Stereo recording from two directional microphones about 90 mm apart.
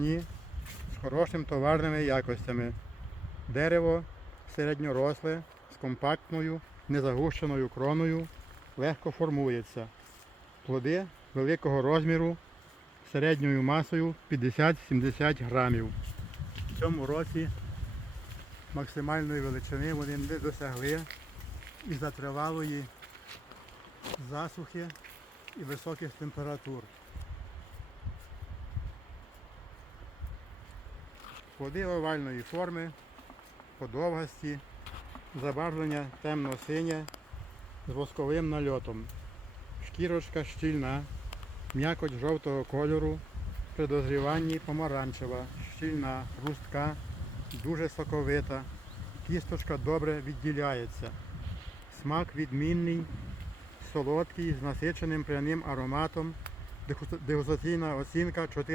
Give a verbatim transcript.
з хорошими товарними якостями. Дерево середньоросле, з компактною, незагущеною кроною, легко формується. Плоди великого розміру, середньою масою п'ятдесят-сімдесят грамів. В цьому році максимальної величини вони не досягли із-за тривалої засухи і високих температур. Плоди овальної форми, подовгасті, забарвлення темно-синє з восковим нальотом. Шкірочка щільна, м'якоть жовтого кольору, при дозріванні помаранчева, щільна, хрустка, дуже соковита, кісточка добре відділяється. Смак відмінний, солодкий, з насиченим пряним ароматом, дегустаційна оцінка чотири.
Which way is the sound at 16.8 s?
10° left (ahead or behind).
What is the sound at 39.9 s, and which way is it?
Speech, 10° right (ahead or behind).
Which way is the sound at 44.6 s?
35° left (ahead or behind).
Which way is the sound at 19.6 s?
25° left (ahead or behind).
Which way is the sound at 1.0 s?
5° left (ahead or behind).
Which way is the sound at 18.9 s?
25° left (ahead or behind).